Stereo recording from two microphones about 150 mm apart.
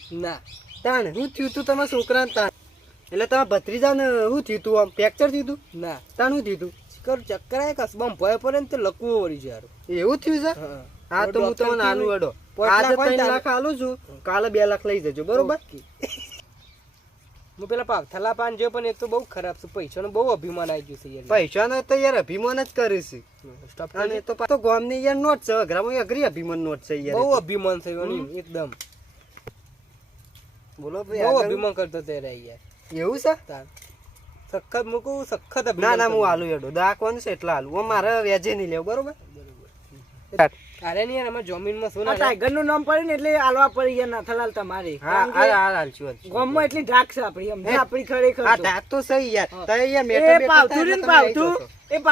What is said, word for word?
ના તાણ હું થયું તું તમારા છોકરાને તાણ એટલે તમારા ભત્રીજાને શું થયું તું આમ ફ્રેક્ચર થયું તું ના તાણ શું થયું તું કર ચક્કર આવે કસબામાં ભય પડે ને તો લકવો વળી જાય એવું થયું છે હા તો હું તમને આલુ અડો આજે ત્રણ લાખ આલું છું કાલે બે લાખ લઈ જજો બરોબર હું પેલા પાવથલા પાન જો પણ એ તો બહુ ખરાબ છે પૈસાનો બહુ અભિમાન આવી ગયું છે યાર પૈસાનો તો યાર અભિમાન જ કરે છે અને તો તો ગામની યાર નોટ છે અઘરામાં અઘરી અભિમાન નોટ છે યાર બહુ અભિમાન છે એકદમ બોલો ભાઈ બહુ અભિમાન કરતો ત્યારે યાર એવું છે સખત મૂકું સખત ના ના હું આલુ એડો દાખવાનું છે એટલે આલુ મારે વ્યાજે નહીં લેવું બરોબર અરે નહીં યાર અમાર જમીનમાં સોના ટાઈગર નું નામ પડે ને એટલે આલવા પડી ગયા નાથાલાલ તમારે હા હા હા હાલશું ગામમાં એટલી ઢાક છે આપણી અમને આપણી ખરેખર આ ઢાક તો સહી યાર તો યાર મેટર પાવતું ને પાવતું એ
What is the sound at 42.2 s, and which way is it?
Speech, 10° right (ahead or behind).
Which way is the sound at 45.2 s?
10° left (ahead or behind).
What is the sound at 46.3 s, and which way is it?
Speech, 15° right (ahead or behind).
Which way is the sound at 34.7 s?
20° left (ahead or behind).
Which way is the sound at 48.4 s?
5° left (ahead or behind).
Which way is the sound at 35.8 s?
5° left (ahead or behind).